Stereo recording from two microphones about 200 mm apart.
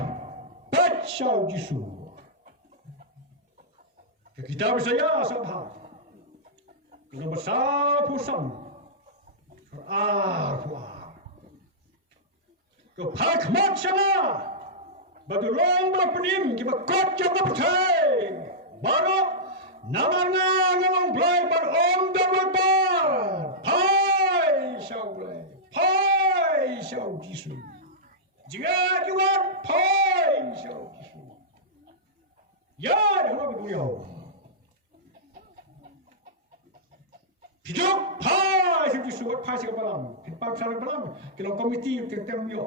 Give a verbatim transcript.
小的说，kita saya sabha, kena bersapu sam, apa, kepak mat sama, bagi orang berpenim kita kot kita percaya, baru namanya orang play berom berlebar, hai shau play, hai shau jisu, jika juga hai shau jisu, ya orang beliau. Hidup pai seperti surat pai sekarang, hidup sekarang berapa? Kalau komiti tertentu,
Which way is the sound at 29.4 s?
35° right (ahead or behind).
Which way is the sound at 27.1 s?
25° right (ahead or behind).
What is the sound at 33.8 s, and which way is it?
A man's voice, 35° right (ahead or behind).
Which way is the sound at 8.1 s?
50° right (ahead or behind).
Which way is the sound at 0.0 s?
35° right (ahead or behind).